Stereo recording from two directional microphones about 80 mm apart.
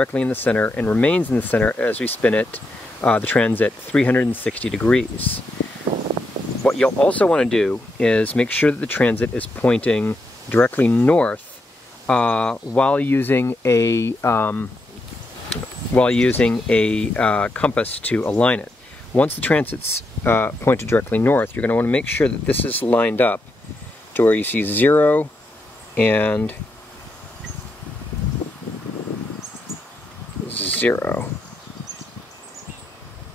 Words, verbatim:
directly in the center and remains in the center as we spin it uh, the transit three hundred sixty degrees. What you'll also want to do is make sure that the transit is pointing directly north uh, while using a um, while using a uh, compass to align it. Once the transit's uh, pointed directly north, you're going to want to make sure that this is lined up to where you see zero and zero.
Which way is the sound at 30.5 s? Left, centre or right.
Left.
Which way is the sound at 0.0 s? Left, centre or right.
Centre.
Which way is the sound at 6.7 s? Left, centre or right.
Centre.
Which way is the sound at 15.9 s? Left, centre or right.
Centre.